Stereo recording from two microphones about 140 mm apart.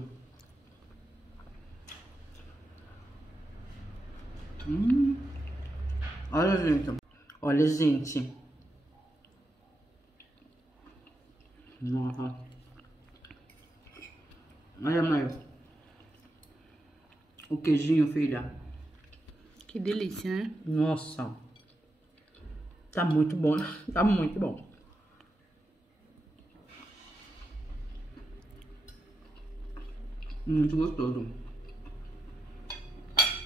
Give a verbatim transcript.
Hum. Olha, gente. Olha, gente. Nossa. Olha, mãe. O queijinho, filha. Que delícia, né? Nossa. Tá muito bom. Tá muito bom. Muito gostoso.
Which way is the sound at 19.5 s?
5° left (ahead or behind).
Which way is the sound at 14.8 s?
25° left (ahead or behind).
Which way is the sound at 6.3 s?
25° left (ahead or behind).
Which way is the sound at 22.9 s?
20° left (ahead or behind).